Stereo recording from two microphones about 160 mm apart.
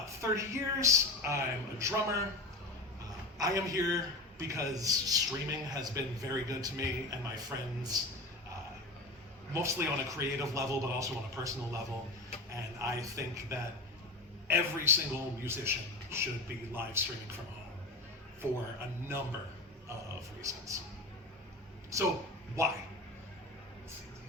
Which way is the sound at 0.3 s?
20° right (ahead or behind).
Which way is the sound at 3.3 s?
20° right (ahead or behind).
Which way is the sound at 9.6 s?
15° right (ahead or behind).